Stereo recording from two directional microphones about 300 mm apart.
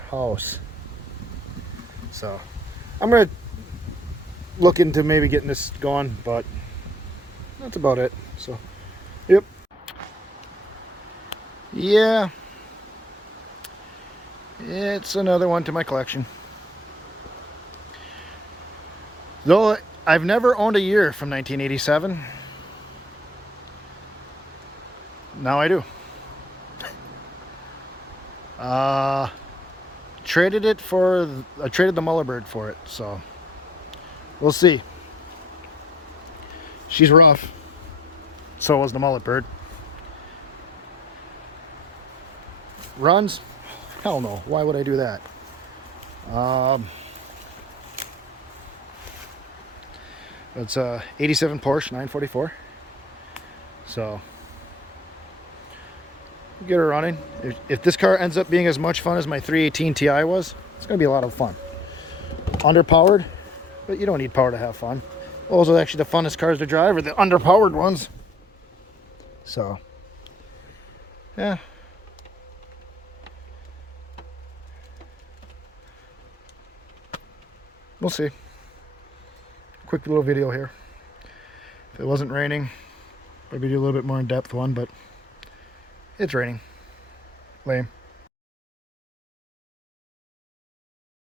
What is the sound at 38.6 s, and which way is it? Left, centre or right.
Speech, centre.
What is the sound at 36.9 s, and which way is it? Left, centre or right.
Speech, left.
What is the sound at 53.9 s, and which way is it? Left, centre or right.
Speech, centre.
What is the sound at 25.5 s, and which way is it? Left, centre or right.
Speech, centre.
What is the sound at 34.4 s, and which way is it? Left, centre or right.
Speech, centre.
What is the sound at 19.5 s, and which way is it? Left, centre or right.
Speech, centre.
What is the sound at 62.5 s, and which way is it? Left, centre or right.
Speech, centre.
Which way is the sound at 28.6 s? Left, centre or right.
Centre.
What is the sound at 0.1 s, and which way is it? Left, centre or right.
Speech, centre.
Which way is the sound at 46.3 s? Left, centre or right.
Centre.